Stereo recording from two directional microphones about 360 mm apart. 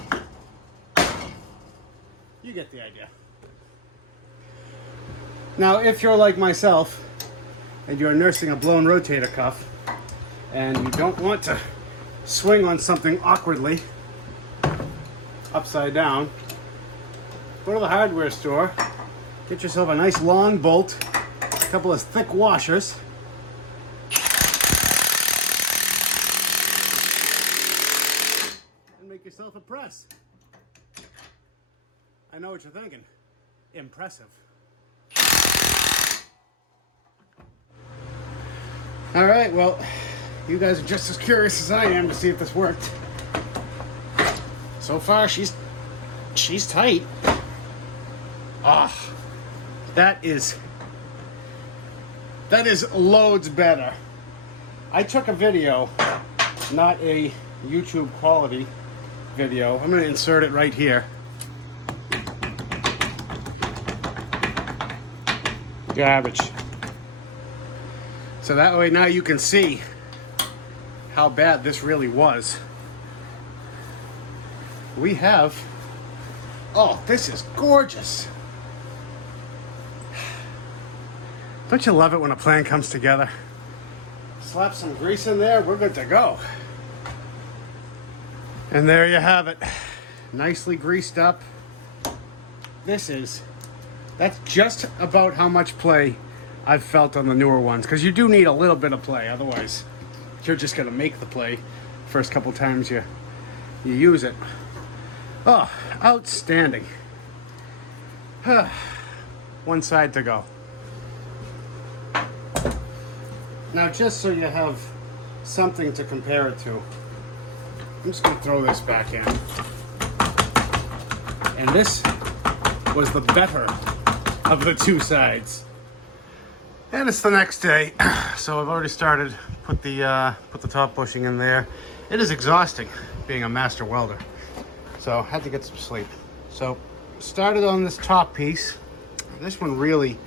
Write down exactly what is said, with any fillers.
You get the idea. Now, if you're like myself and you're nursing a blown rotator cuff and you don't want to swing on something awkwardly upside down, go to the hardware store, get yourself a nice long bolt, a couple of thick washers, and make yourself a press. I know what you're thinking. Impressive. All right, well, you guys are just as curious as I am to see if this worked. So far, she's she's tight. Ah, oh, that is that is loads better. I took a video, not a YouTube quality video. I'm going to insert it right here. Garbage. So that way now you can see how bad this really was. We have, oh, this is gorgeous. Don't you love it when a plan comes together? Slap some grease in there, we're good to go. And there you have it. Nicely greased up. This is, that's just about how much play I've felt on the newer ones, because you do need a little bit of play, otherwise you're just gonna make the play first couple times you you use it. Oh, outstanding. One side to go. Now, just so you have something to compare it to, I'm just gonna throw this back in. And this was the better of the two sides. And it's the next day, so I've already started, put the uh, put the top bushing in there. It is exhausting being a master welder, so I had to get some sleep. So started on this top piece. This one really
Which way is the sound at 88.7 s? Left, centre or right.
Left.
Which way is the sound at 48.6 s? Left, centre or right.
Left.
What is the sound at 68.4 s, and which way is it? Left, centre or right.
Speech, left.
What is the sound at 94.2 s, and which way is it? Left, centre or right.
Speech, left.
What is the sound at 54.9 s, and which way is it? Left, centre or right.
Speech, left.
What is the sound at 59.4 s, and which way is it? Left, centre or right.
Speech, left.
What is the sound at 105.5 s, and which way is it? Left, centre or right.
Speech, left.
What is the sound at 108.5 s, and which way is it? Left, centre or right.
Speech, left.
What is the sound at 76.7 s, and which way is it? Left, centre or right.
Speech, left.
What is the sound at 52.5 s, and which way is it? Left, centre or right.
Speech, left.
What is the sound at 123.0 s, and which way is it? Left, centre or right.
Speech, centre.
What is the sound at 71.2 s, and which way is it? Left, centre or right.
Speech, left.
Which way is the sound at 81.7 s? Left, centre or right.
Left.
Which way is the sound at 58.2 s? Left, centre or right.
Left.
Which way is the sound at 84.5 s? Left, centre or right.
Left.